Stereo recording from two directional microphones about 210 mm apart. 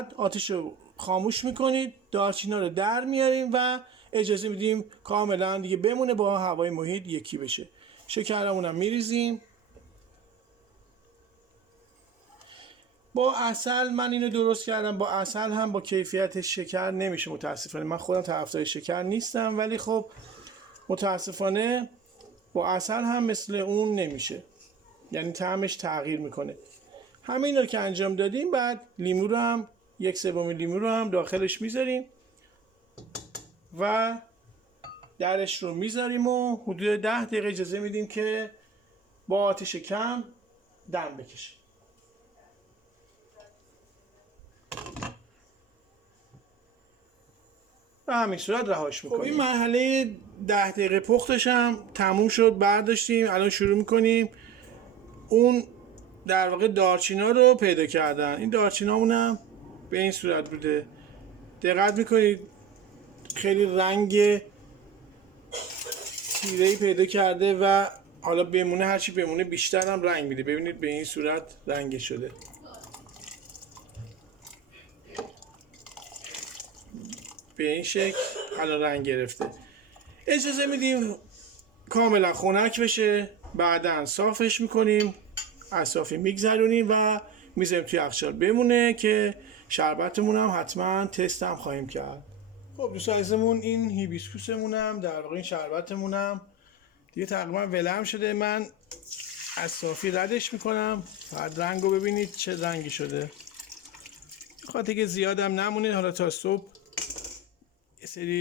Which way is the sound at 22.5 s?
15° right (ahead or behind).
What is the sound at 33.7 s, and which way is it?
Speech, 5° right (ahead or behind).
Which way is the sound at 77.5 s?
45° right (ahead or behind).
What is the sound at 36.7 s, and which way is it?
Speech, centre (ahead or behind).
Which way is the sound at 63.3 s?
35° right (ahead or behind).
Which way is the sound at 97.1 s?
50° left (ahead or behind).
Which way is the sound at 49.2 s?
30° right (ahead or behind).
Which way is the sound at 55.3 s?
45° right (ahead or behind).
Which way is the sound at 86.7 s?
35° right (ahead or behind).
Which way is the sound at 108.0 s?
50° left (ahead or behind).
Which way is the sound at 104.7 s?
50° left (ahead or behind).